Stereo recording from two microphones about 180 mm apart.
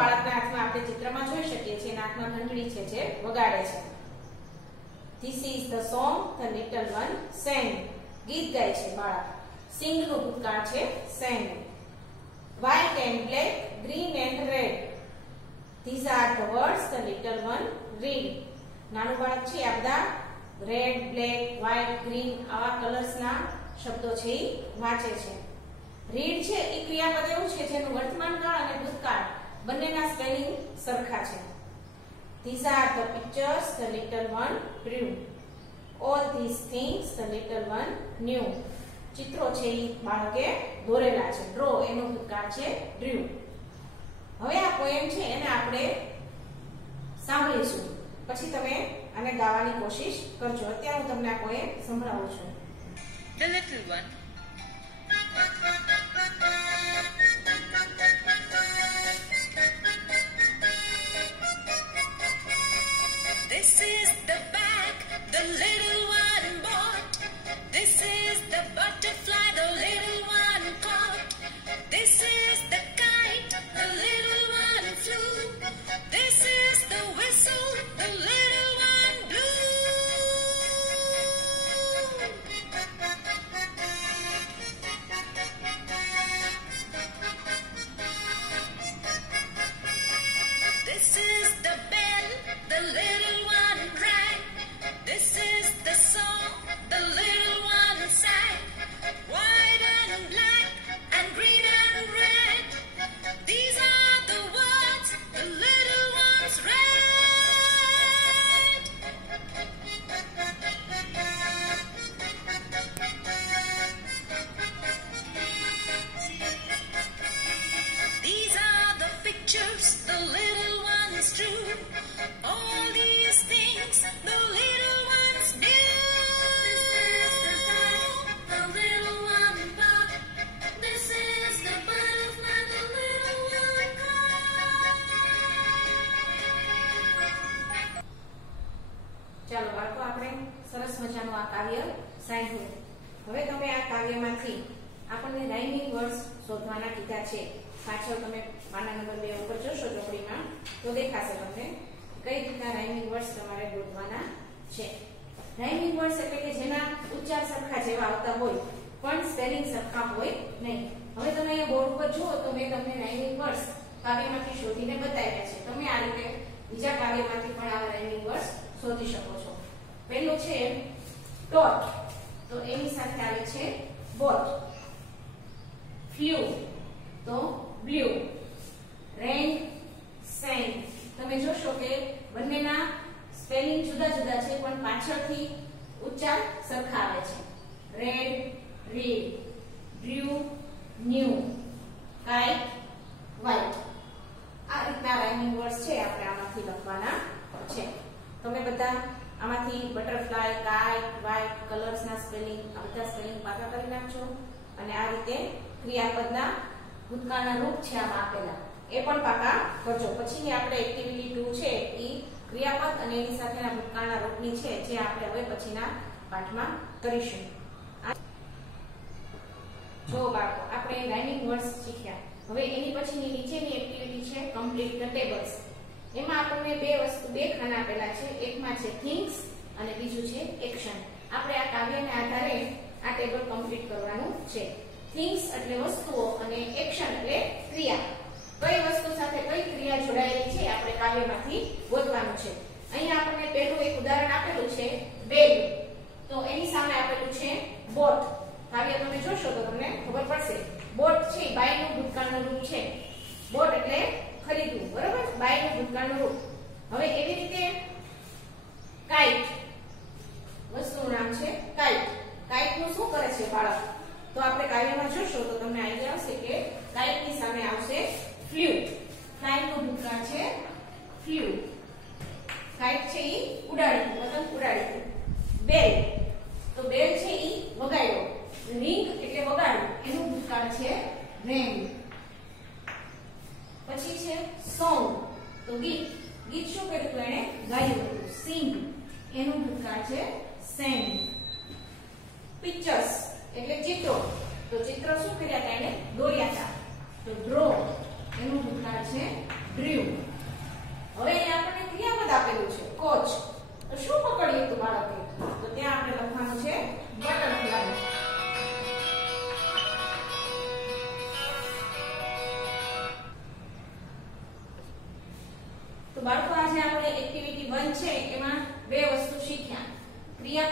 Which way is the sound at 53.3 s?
70° right (ahead or behind).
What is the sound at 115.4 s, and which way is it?
Music, 50° right (ahead or behind).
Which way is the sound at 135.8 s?
85° right.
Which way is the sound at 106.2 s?
55° right (ahead or behind).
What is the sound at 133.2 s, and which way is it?
Music, 70° right (ahead or behind).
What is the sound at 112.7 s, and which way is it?
Music, 50° right (ahead or behind).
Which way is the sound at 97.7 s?
50° right (ahead or behind).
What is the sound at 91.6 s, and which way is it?
Music, 50° right (ahead or behind).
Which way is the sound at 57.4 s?
55° right (ahead or behind).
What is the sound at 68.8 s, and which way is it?
Music, 55° right (ahead or behind).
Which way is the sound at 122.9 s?
85° right.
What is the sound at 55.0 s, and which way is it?
Music, 75° right (ahead or behind).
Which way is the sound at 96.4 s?
60° right (ahead or behind).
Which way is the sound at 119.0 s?
75° right (ahead or behind).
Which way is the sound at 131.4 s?
40° right (ahead or behind).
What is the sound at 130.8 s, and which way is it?
Music, 80° right.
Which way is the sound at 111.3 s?
90° right.